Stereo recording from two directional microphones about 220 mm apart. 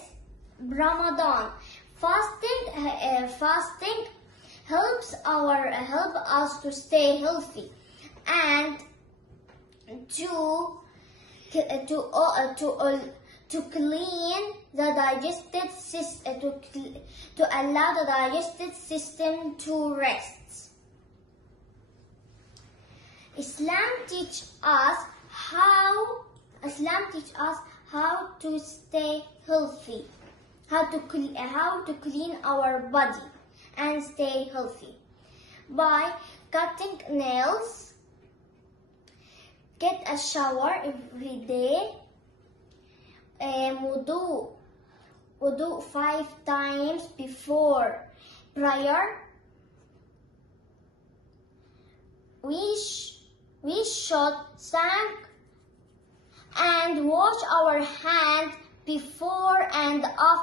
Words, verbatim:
Ramadan. Fasting, uh, fasting helps our help us to stay healthy and to to uh, to uh, to clean the digestive system, to to allow the digestive system to rest. Islam teach us how Islam teach us how to stay healthy, how to how to clean our body and stay healthy by cutting nails, get a shower every day, um, wudu, wudu five times before prayer. We sh we should thank and wash our hands before and after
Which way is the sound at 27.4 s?
Centre (ahead or behind).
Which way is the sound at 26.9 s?
Centre (ahead or behind).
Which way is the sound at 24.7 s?
Centre (ahead or behind).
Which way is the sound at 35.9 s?
Centre (ahead or behind).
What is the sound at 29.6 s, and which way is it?
A child's voice, centre (ahead or behind).